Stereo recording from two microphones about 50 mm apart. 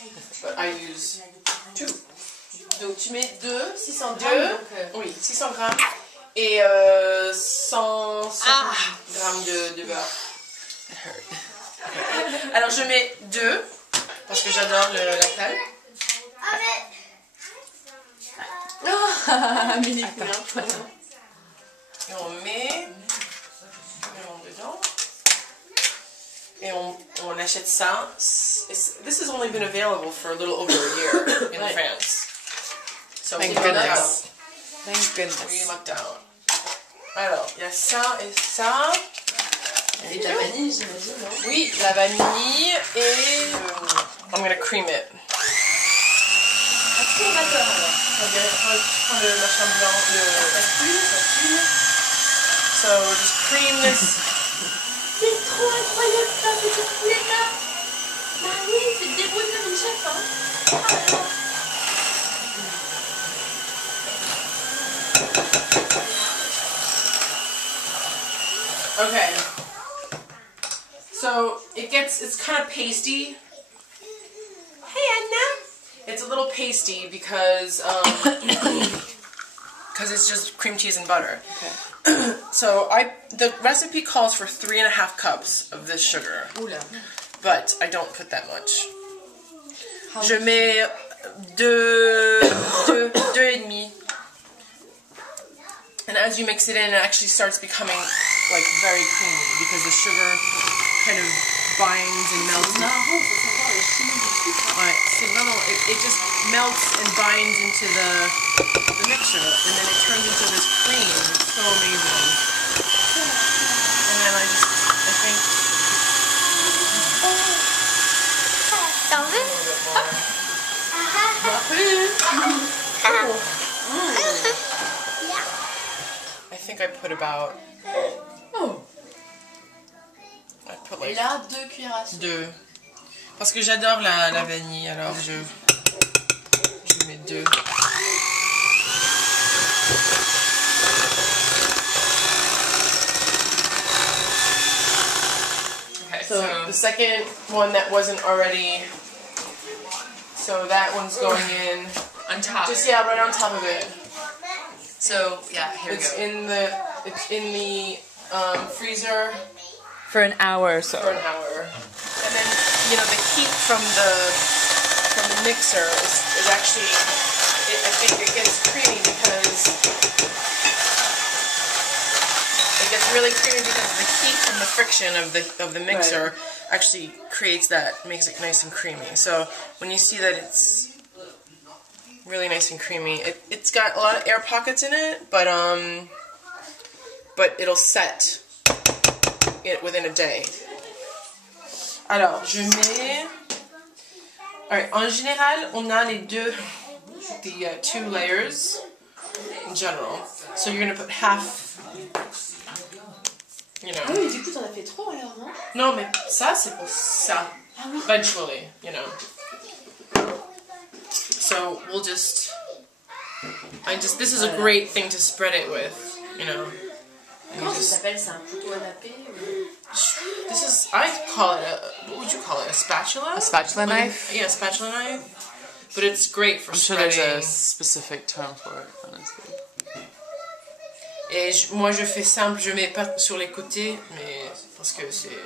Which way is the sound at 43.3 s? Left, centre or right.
Centre.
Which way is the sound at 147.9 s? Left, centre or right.
Left.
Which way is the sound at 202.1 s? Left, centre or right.
Centre.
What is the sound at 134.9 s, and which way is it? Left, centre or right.
Speech, left.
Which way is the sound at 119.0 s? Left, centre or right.
Centre.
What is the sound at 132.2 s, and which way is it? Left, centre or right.
Speech, centre.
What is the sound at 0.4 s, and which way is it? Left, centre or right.
A woman's voice, centre.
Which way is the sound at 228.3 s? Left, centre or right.
Left.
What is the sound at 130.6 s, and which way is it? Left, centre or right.
Oink, left.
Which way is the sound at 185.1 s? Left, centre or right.
Left.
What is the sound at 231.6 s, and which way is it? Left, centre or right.
Speech, centre.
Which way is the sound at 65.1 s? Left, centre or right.
Right.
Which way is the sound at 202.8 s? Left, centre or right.
Centre.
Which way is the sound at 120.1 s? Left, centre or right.
Right.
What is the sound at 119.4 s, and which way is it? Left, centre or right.
Hair dryer, right.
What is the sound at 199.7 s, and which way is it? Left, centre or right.
Speech, centre.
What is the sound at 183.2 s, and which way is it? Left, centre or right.
Speech, left.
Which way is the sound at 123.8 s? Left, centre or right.
Centre.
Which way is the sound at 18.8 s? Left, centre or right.
Left.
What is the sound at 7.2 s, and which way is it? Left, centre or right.
A woman's voice, centre.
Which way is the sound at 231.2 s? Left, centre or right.
Centre.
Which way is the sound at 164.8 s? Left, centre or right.
Centre.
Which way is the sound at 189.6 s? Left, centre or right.
Left.